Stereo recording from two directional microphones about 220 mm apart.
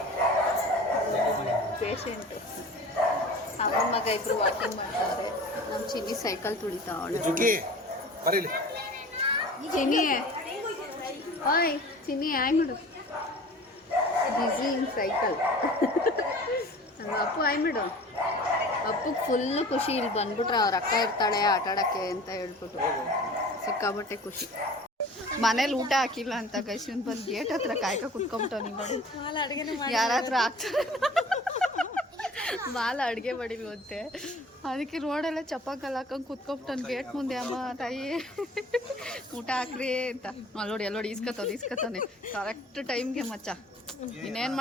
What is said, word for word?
Patient ಅವನ ಮಗ ಇಬ್ರು ವಾಕಿಂಗ್ ಮಾಡ್ತಾರೆ. ನಮ್ಮ ಚಿನ್ನಿ ಸೈಕಲ್ ತುಳಿತಾವಳೆ. ಚಿನ್ನಿ ಓಯ್ ಚಿನ್ನಿ ಆಯ್ ಮಾಡು. ಬಿಸಿ ಇನ್ ಸೈಕಲ್. ನಮ್ಮ ಅಪ್ಪು ಆಯ್ ಮಾಡು. ಅಪ್ಪಗೆ ಫುಲ್ಲು ಖುಷಿ. ಇಲ್ಲಿ ಬಂದ್ಬಿಟ್ರೆ ಅವ್ರ ಅಕ್ಕ ಇರ್ತಾಳೆ ಆಟ ಆಡೋಕ್ಕೆ ಅಂತ ಹೇಳ್ಬಿಟ್ಟು ಸಿಕ್ಕಾಬಟ್ಟೆ ಖುಷಿ. ಮನೇಲಿ ಊಟ ಹಾಕಿಲ್ಲ ಅಂತ ಗೈಸ್ ಇವ್ನು ಬಂದು ಗೇಟ್ ಹತ್ರ ಕಾಯ್ಕ ಕುತ್ಕೊಂಬಿಟ್ಟವ್. ನೀವು ಯಾರಾದ್ರೂ ಹಾಕ್ತಾರೆ ಮಾಲ ಅಡುಗೆ ಮಾಡಿಲ್ವಂತೆ. ಅದಕ್ಕೆ ರೋಡೆಲ್ಲ ಚಪ್ಪಾಕಲ್ಲಿ ಹಾಕೊಂಡು ಕುತ್ಕೊಂಬಿಟ್ಟವ್ನು ಗೇಟ್ ಮುಂದೆ. ಅಮ್ಮ ತಾಯಿ ಊಟ ಹಾಕ್ರಿ ಅಂತ. ಅಲ್ಲೋಡಿ ಅಲ್ಲೋಡಿ ಇಸ್ಕತ್ತವ್ನು ಇಸ್ಕತ್ತಾನೆ ಕರೆಕ್ಟ್ ಟೈಮ್ಗೆ ಮಚ್ಚ. ಇನ್ನೇನು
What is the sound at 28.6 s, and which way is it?
A woman's voice, 25° left (ahead or behind).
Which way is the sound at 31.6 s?
5° left (ahead or behind).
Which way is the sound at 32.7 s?
5° left (ahead or behind).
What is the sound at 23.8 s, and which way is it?
Speech, 15° left (ahead or behind).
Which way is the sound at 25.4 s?
Centre (ahead or behind).